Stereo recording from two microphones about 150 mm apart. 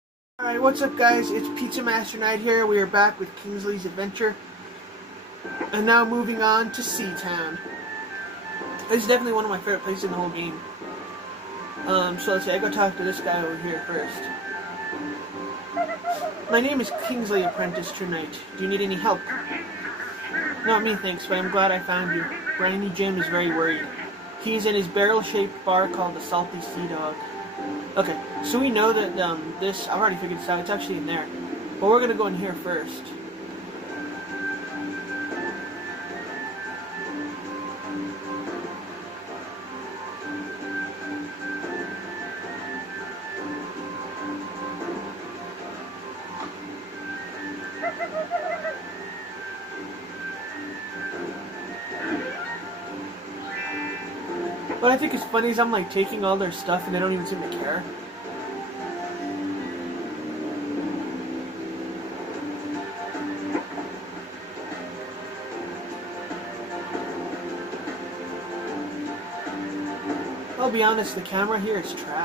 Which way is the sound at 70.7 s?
30° right (ahead or behind).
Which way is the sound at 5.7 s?
30° right (ahead or behind).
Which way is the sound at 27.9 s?
35° right (ahead or behind).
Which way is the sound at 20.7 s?
35° right (ahead or behind).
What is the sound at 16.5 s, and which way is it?
Speech, 35° right (ahead or behind).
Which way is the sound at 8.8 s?
35° right (ahead or behind).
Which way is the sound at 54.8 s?
35° right (ahead or behind).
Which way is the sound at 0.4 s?
30° right (ahead or behind).